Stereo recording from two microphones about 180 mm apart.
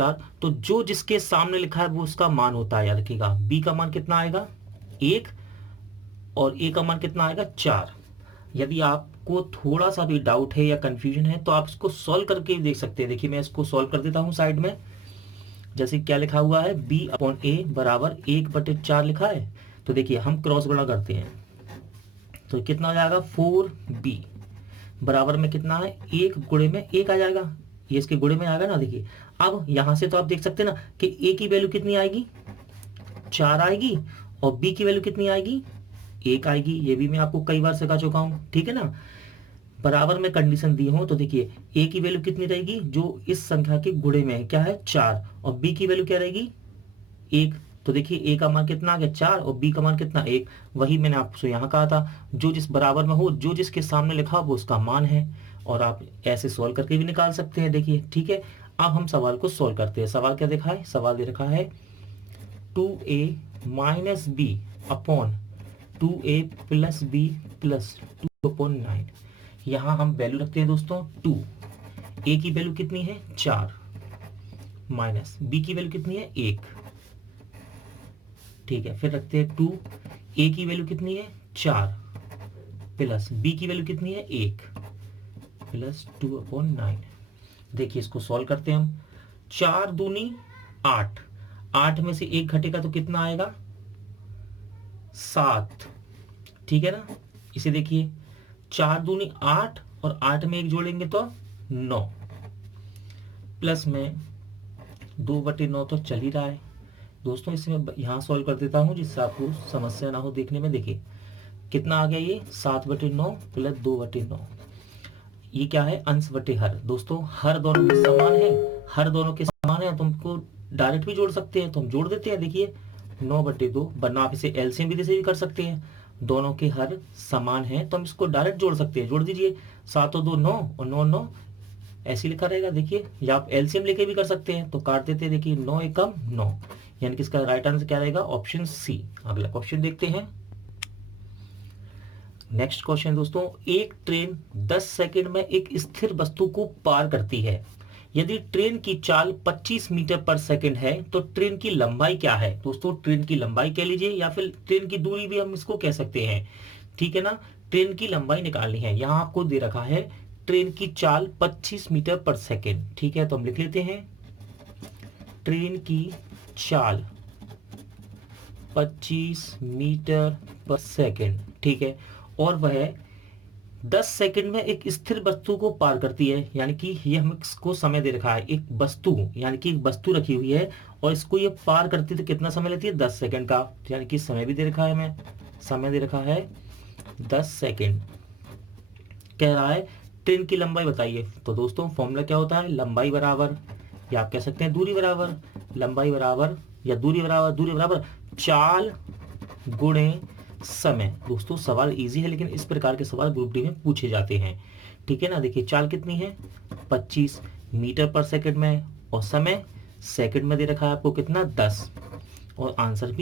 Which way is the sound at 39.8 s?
50° right (ahead or behind).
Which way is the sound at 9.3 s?
50° right (ahead or behind).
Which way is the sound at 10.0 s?
40° right (ahead or behind).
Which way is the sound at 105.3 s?
35° right (ahead or behind).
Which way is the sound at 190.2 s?
40° right (ahead or behind).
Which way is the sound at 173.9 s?
40° right (ahead or behind).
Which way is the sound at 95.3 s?
35° right (ahead or behind).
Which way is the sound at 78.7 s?
40° right (ahead or behind).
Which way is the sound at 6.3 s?
40° right (ahead or behind).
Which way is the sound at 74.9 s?
35° right (ahead or behind).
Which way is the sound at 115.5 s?
35° right (ahead or behind).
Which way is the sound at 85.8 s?
40° right (ahead or behind).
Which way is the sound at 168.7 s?
40° right (ahead or behind).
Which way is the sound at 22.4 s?
55° right (ahead or behind).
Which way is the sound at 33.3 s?
55° right (ahead or behind).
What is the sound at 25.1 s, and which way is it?
Speech, 55° right (ahead or behind).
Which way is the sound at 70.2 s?
30° right (ahead or behind).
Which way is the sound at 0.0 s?
40° right (ahead or behind).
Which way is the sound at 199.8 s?
40° right (ahead or behind).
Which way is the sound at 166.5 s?
40° right (ahead or behind).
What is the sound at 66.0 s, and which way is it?
Speech, 45° right (ahead or behind).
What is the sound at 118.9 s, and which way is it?
Speech, 35° right (ahead or behind).